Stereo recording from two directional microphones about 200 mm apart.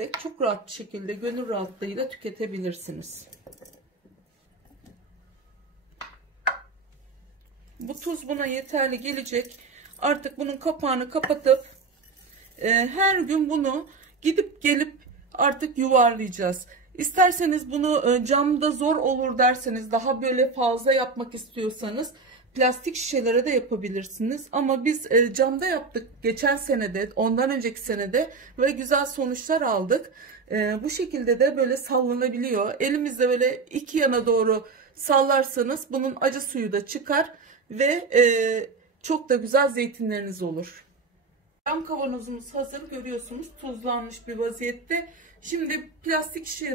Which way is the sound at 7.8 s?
40° right (ahead or behind).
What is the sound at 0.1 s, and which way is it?
Speech, 25° right (ahead or behind).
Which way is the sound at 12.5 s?
35° right (ahead or behind).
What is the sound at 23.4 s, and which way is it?
Speech, 35° right (ahead or behind).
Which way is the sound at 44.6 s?
40° right (ahead or behind).